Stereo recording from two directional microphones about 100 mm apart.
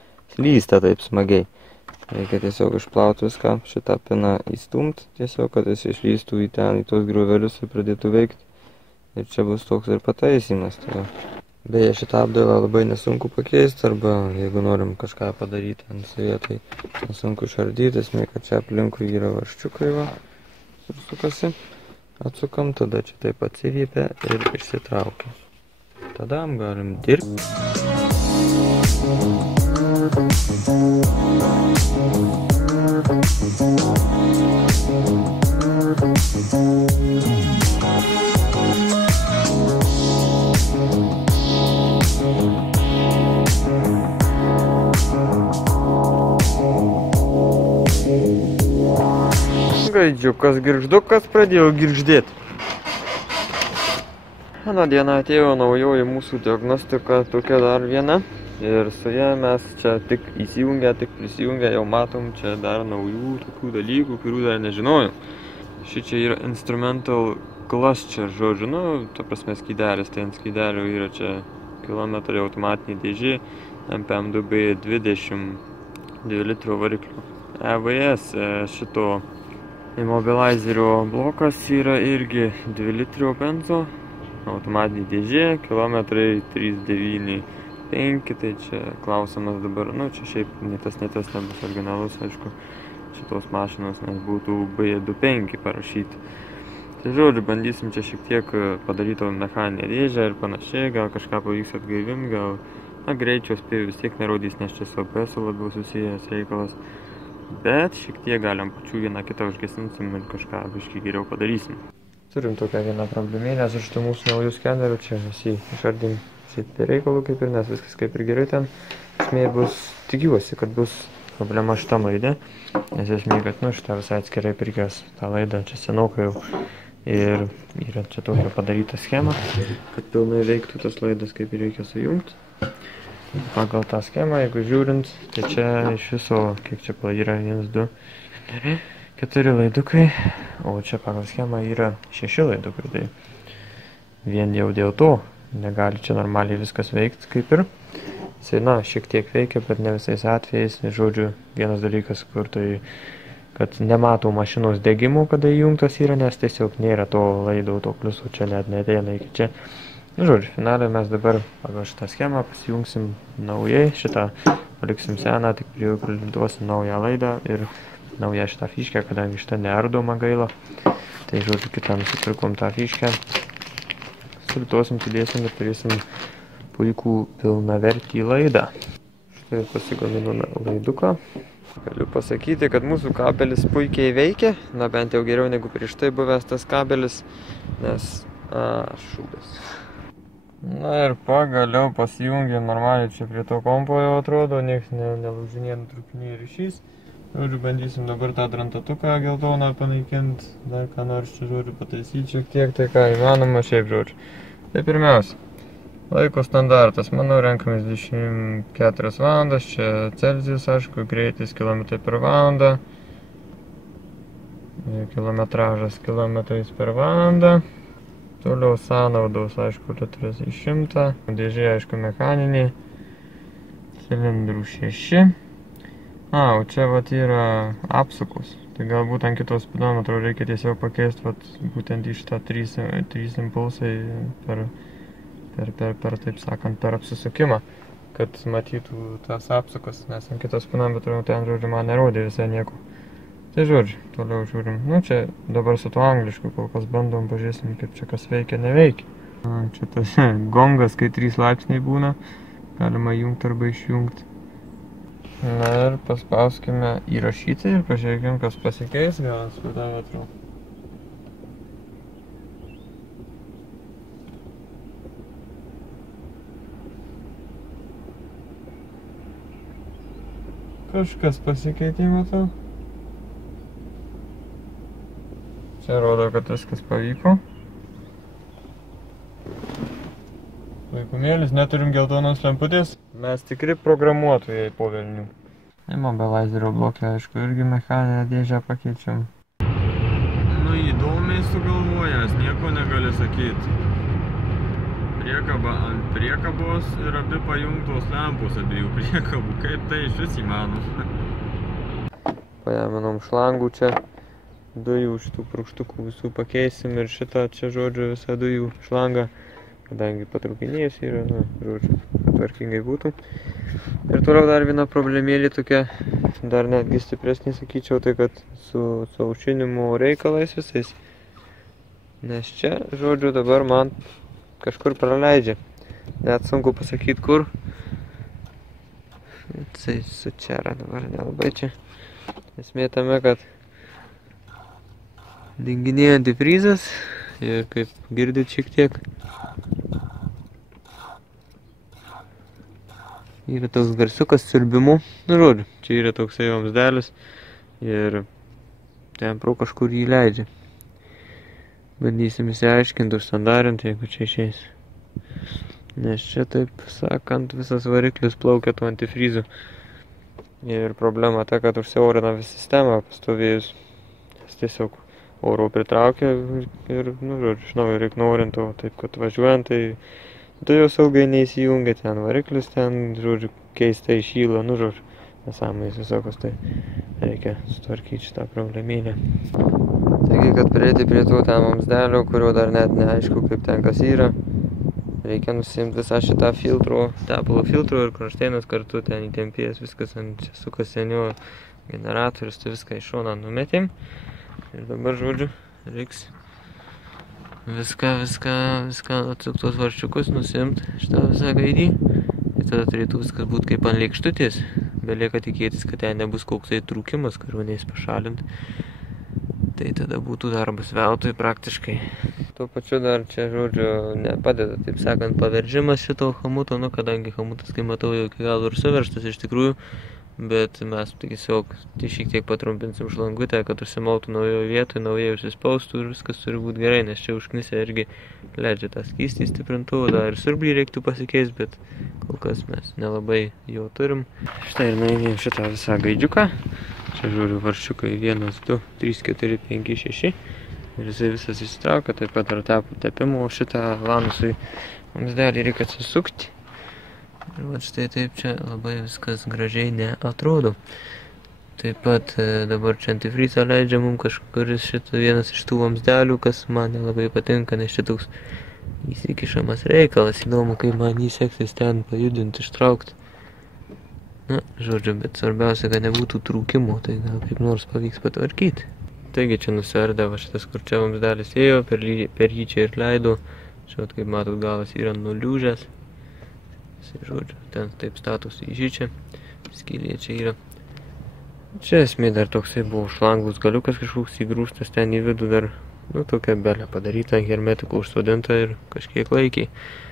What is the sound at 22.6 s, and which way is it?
Speech, 50° right (ahead or behind).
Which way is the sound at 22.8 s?
25° right (ahead or behind).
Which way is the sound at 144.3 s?
15° right (ahead or behind).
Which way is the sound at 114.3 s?
15° right (ahead or behind).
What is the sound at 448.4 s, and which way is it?
Speech, 15° right (ahead or behind).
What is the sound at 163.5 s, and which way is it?
Speech, 10° right (ahead or behind).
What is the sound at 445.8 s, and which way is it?
Speech, 55° right (ahead or behind).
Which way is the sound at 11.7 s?
60° right (ahead or behind).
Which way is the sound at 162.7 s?
5° left (ahead or behind).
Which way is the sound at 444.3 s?
20° right (ahead or behind).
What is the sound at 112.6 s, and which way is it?
Speech, 5° left (ahead or behind).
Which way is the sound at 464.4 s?
20° right (ahead or behind).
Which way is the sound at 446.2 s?
35° right (ahead or behind).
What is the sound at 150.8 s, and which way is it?
Speech, 20° right (ahead or behind).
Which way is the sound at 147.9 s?
30° right (ahead or behind).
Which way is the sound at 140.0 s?
20° right (ahead or behind).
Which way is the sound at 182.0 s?
5° left (ahead or behind).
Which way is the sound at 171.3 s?
25° right (ahead or behind).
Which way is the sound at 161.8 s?
10° right (ahead or behind).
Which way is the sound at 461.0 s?
80° right.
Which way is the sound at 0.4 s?
20° left (ahead or behind).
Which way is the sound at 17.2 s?
60° right (ahead or behind).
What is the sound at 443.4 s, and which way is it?
Speech, centre (ahead or behind).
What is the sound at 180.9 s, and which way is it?
Speech, 20° right (ahead or behind).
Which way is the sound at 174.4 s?
15° right (ahead or behind).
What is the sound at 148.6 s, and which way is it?
Speech, 20° right (ahead or behind).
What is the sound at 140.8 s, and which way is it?
Speech, 20° right (ahead or behind).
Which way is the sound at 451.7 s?
20° right (ahead or behind).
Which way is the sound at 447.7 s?
30° right (ahead or behind).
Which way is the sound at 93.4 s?
20° right (ahead or behind).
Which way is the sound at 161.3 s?
10° left (ahead or behind).